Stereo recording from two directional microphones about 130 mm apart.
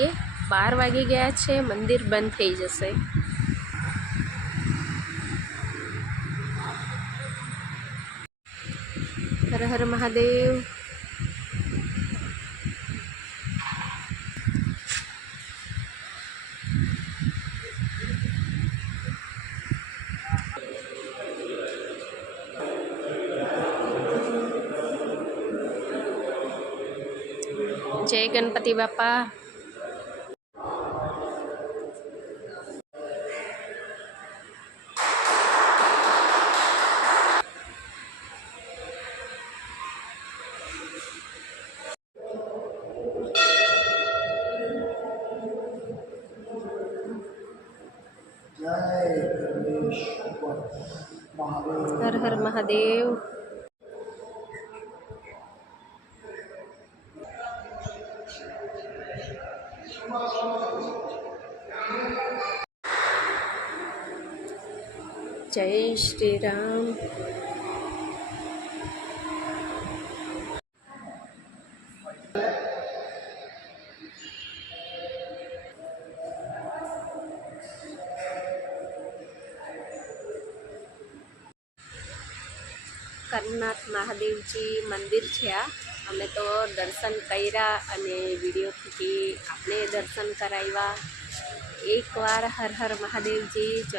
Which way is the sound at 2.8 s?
5° left (ahead or behind).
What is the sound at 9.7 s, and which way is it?
Speech, 20° right (ahead or behind).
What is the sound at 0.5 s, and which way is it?
A woman's voice, 15° right (ahead or behind).